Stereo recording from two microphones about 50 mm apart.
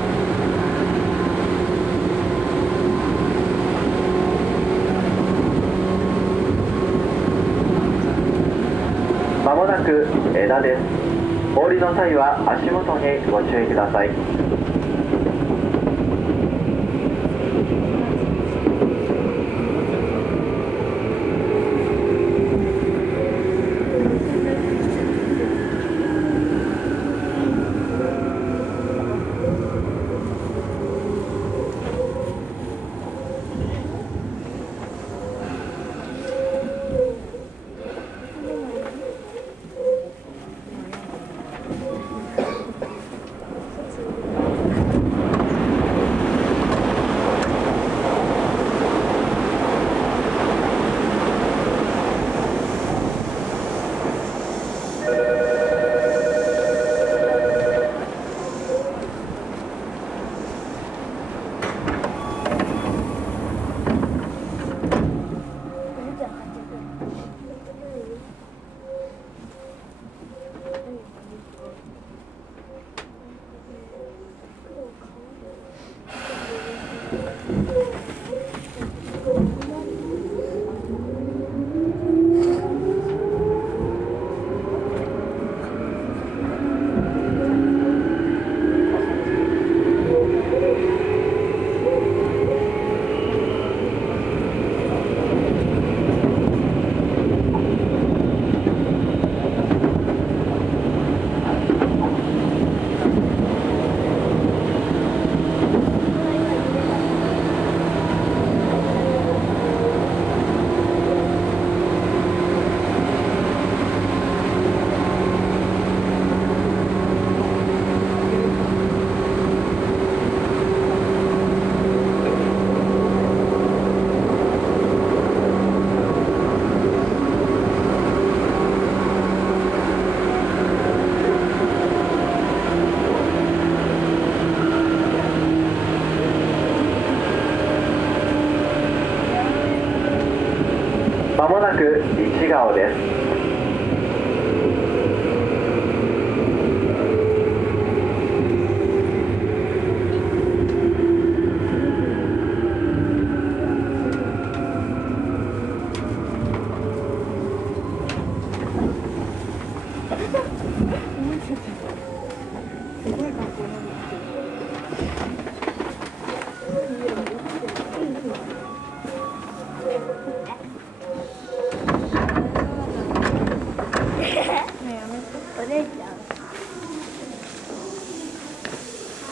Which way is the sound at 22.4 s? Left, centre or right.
Centre.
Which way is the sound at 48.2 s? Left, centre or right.
Centre.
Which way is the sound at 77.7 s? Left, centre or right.
Right.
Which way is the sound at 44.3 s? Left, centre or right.
Centre.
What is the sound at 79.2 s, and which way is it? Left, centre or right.
Pigeon, right.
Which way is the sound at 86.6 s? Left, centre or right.
Centre.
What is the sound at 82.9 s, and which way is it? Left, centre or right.
Vehicle, centre.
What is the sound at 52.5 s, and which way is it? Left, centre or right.
Waves, centre.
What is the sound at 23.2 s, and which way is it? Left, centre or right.
Vehicle, centre.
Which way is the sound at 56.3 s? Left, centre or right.
Centre.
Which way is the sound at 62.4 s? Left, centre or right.
Centre.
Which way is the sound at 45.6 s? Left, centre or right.
Centre.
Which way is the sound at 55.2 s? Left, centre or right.
Centre.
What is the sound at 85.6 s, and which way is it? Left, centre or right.
Vehicle, centre.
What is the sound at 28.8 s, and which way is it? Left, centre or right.
Vehicle, centre.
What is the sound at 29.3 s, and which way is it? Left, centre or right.
Train, centre.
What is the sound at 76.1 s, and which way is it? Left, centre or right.
Snort, right.